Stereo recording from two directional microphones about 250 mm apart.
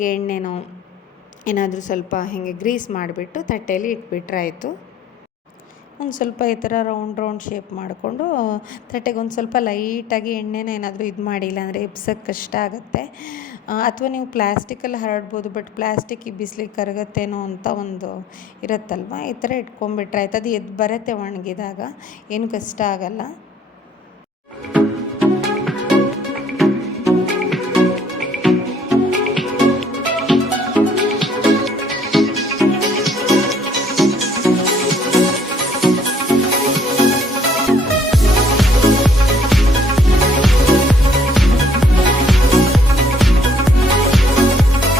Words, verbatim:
ಎಣ್ಣೆನೋ ಏನಾದರೂ ಸ್ವಲ್ಪ ಹೀಗೆ ಗ್ರೀಸ್ ಮಾಡಿಬಿಟ್ಟು ತಟ್ಟೆಯಲ್ಲಿ ಇಟ್ಬಿಟ್ರೆ ಆಯಿತು. ಒಂದು ಸ್ವಲ್ಪ ಈ ಥರ ರೌಂಡ್ ರೌಂಡ್ ಶೇಪ್ ಮಾಡಿಕೊಂಡು ತಟ್ಟೆಗೆ ಒಂದು ಸ್ವಲ್ಪ ಲೈಟಾಗಿ ಎಣ್ಣೆನ ಏನಾದರೂ ಇದು ಮಾಡಿಲ್ಲ ಅಂದರೆ ಎಬ್ಸೋಕ್ಕೆ ಕಷ್ಟ ಆಗುತ್ತೆ. ಅಥವಾ ನೀವು ಪ್ಲ್ಯಾಸ್ಟಿಕಲ್ಲಿ ಹರಡ್ಬೋದು, ಬಟ್ ಪ್ಲ್ಯಾಸ್ಟಿಕ್ ಈ ಬಿಸಿಲಿಗೆ ಕರಗುತ್ತೇನೋ ಅಂತ ಒಂದು ಇರುತ್ತಲ್ವ. ಈ ಥರ ಇಟ್ಕೊಂಡ್ಬಿಟ್ರೆ ಆಯ್ತು. ಅದು ಎದ್ದು ಬರುತ್ತೆ ಒಣಗಿದಾಗ, ಏನು ಕಷ್ಟ ಆಗಲ್ಲ.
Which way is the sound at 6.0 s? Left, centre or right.
Left.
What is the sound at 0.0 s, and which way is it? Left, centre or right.
A woman's voice, left.